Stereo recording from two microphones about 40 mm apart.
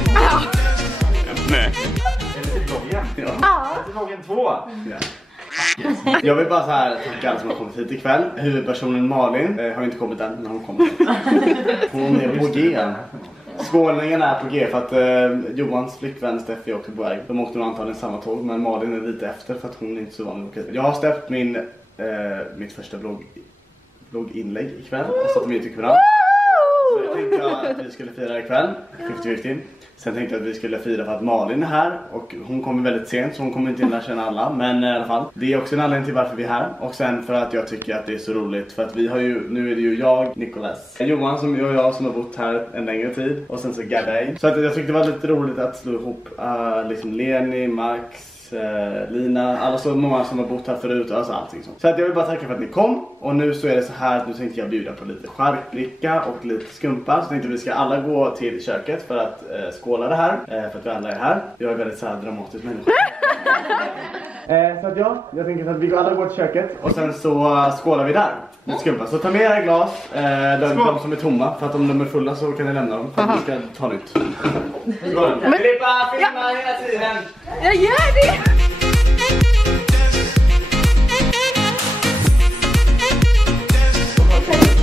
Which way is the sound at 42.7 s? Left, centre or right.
Left.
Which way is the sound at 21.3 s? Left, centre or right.
Centre.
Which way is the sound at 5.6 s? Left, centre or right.
Centre.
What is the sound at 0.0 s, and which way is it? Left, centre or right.
Music, centre.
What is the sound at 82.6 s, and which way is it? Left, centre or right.
Music, centre.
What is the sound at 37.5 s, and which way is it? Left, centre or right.
A man's voice, centre.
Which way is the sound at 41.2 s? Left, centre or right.
Left.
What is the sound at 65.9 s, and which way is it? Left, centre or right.
A man's voice, right.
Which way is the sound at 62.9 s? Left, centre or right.
Left.